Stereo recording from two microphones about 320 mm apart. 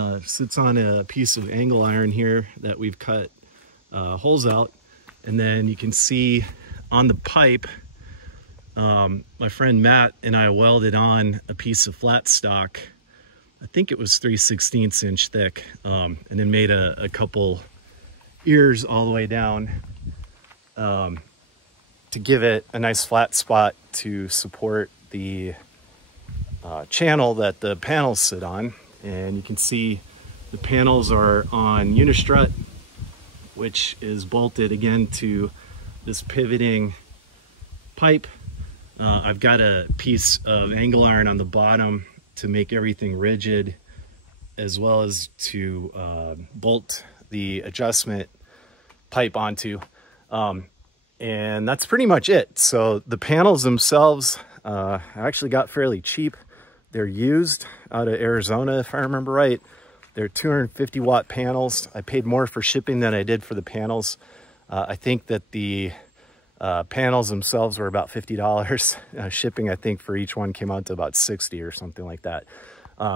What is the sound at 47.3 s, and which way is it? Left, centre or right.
Speech, centre.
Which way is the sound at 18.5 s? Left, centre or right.
Right.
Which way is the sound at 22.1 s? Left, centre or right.
Centre.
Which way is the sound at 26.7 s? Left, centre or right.
Centre.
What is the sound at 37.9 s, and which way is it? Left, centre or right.
Speech, right.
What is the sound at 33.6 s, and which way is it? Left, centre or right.
Speech, right.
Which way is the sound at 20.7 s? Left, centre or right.
Right.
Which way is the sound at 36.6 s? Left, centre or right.
Right.